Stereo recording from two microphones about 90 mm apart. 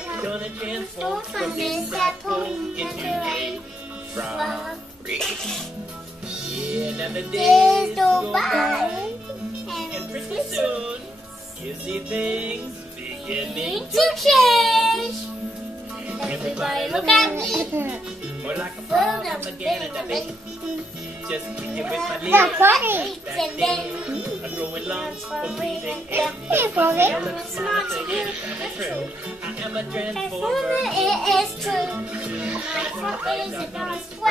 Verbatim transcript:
Gonna transform from this apple into a frog. Yeah, another day go by, and pretty soon you see things beginning to change. Everybody look at me, more like a frog I'm again at the bait. Just kicking with my legs back then. I'm growing lungs for breathing in. I look smart to you, I'm true. I am a transformer, it is true. My frog is a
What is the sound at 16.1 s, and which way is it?
Music, 10° right (ahead or behind).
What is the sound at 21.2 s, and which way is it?
Music, 10° right (ahead or behind).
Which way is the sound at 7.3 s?
Centre (ahead or behind).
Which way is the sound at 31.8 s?
15° right (ahead or behind).